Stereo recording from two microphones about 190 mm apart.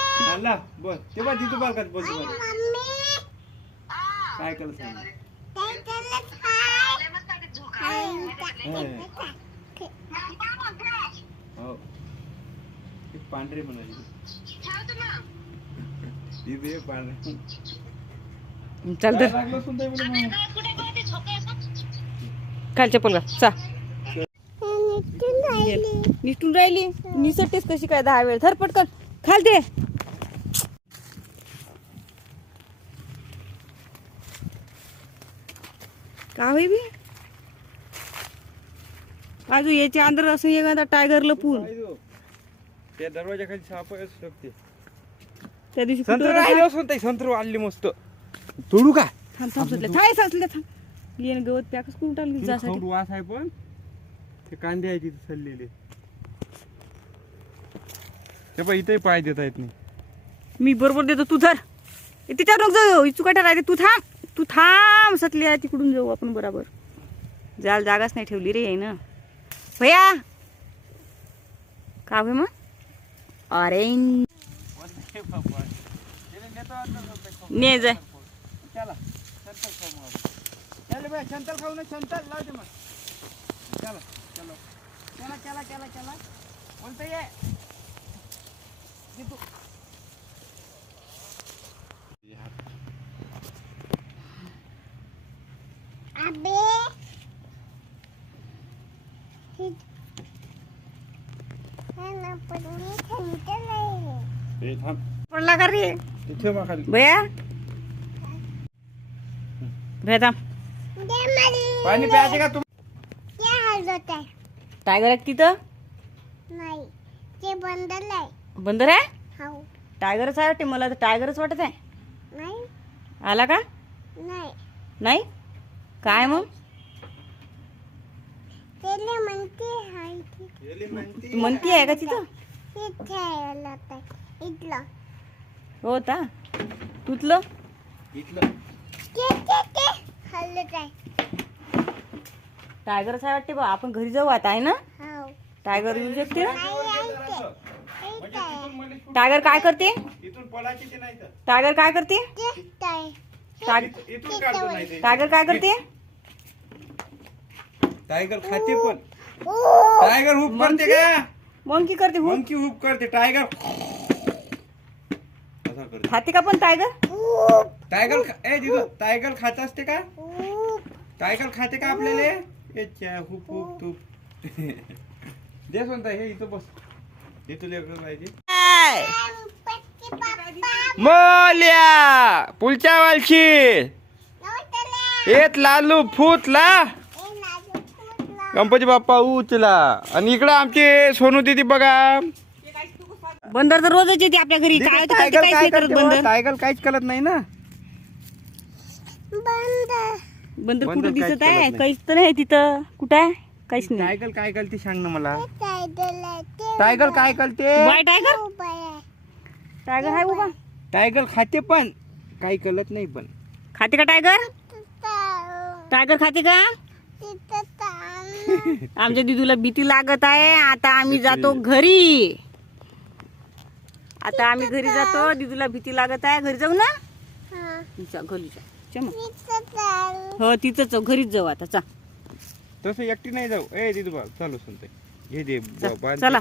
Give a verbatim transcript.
चालला बोल ते बघ तिथं बघ बोल मम्मी काय केलं सांग काय केलं काय मग काय झोका हो ते पांढरे बनायचे ठेवतो ना दे पांढरे चल दे लागलं सुंदर बोल कुठे कुठे झोका काल चप्पल घाल चा निटून राहिली निसटतेस कशी काय दहा वेळ धर पटकन खाल दे का होई बी आजू याच्या अंदर असं एखादा टायगर लपून त्या दरवाजा खाली साप शकते त्या दिवशी संत्र राहिलो सोनताई संत्र आली मस्त तोडू का थांब थांब सुटले थांब साचले थांब येन गवत पॅकच करून टाकली जासाठी वास आहे पण ते कांदे आहे तिथे सल्लेले ते पण इथे पाय देता येत नाही मी बरोबर देतो तू धर तिच्या रोग जाऊ चुकाटा राहते तू थांब तू थांब सतली आहे तिकडून जाऊ आपण बरोबर जाल जागाच नाही ठेवली रे आहे ना भैया का भाई मग ऑरेंज ने जाय चला चंतल खाऊ मग चल बे चंतल खाऊ ना चंतल लाव दे मग चला चलो चला चला चला चला बोलते ये तू अबे ना पडली चंतल आहे ए थांब पडला का रे तिथे मा खाली भैया भैया पाणी प्यायचे का तुम टायगर आहे तिथं नाही ते बंदर आहे बंदर आहे हो टायगरच आहे वाटते मला तर टायगरच वाटत आहे नाही आला का नाही नाही काय मग तेले म्हणते आहे म्हणती आहे का तिथं इथे आला तर इथलं हो ता तुतलं इथलं के के के हल्लत आहे टायगरच आहे वाटते बा आपण घरी जाऊ आता आहे ना टायगर येऊ शकते ना टायगर काय करते टायगर काय करते टायगर काय करते टायगर खाते पण टायगर हुप करते का मंकी करते मंकी हुप करते टायगर खाते का पण टायगर टायगर ए दिदो टायगर खात असते का टायगर खाते का आपल्याला ए हुप हुप तूप दे सोनता हे इथं बस हे तुला पाहिजे मोल्या पुलच्या वालची येत लालू फुटला गणपती बाप्पा उचला आणि इकडं आमची सोनू दीदी बघा बंदर तर रोजच येते आपल्या घरी काय काय करत बंदर टायगर काहीच करत नाही ना बंदर बंदर कुठं दिसत आहे काहीच तर नाही तिथं कुठं आहे काहीच नाही टायगर काय करते सांग ना मला टायगर काय करते बाय टायगर टायगर आहे उभा टायगर खाते पण काही करत नाही पण खाते का टायगर टायगर खाते का आमच्या दिदूला भीती लागत आहे आता आम्ही जातो घरी आता आम्ही घरी जातो दिदूला भीती लागत आहे घरी जाऊ ना घरी हो तिथंच घरीच जाऊ आता चा तसं एकटी नाही जाऊ ए दिदू बा चालू सांगते हे दे चला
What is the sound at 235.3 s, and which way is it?
Speech, 50° left (ahead or behind).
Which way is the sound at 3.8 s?
15° left (ahead or behind).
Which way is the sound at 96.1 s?
40° right (ahead or behind).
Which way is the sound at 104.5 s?
35° left (ahead or behind).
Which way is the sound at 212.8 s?
35° left (ahead or behind).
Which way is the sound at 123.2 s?
10° right (ahead or behind).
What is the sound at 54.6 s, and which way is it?
Speech, 55° left (ahead or behind).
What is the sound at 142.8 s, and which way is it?
A woman's voice, 5° right (ahead or behind).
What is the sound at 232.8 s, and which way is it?
Speech, 35° left (ahead or behind).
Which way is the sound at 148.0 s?
15° left (ahead or behind).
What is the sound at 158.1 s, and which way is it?
Speech, 60° left (ahead or behind).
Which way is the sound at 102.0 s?
35° right (ahead or behind).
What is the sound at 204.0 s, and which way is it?
Speech, 55° right (ahead or behind).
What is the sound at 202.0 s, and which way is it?
Speech, 15° left (ahead or behind).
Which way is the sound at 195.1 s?
5° left (ahead or behind).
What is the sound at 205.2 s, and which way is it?
Speech, 10° left (ahead or behind).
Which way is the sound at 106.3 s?
20° right (ahead or behind).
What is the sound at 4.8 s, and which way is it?
Speech, 15° left (ahead or behind).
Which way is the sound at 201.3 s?
50° left (ahead or behind).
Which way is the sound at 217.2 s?
Centre (ahead or behind).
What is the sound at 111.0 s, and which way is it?
Children playing, 40° right (ahead or behind).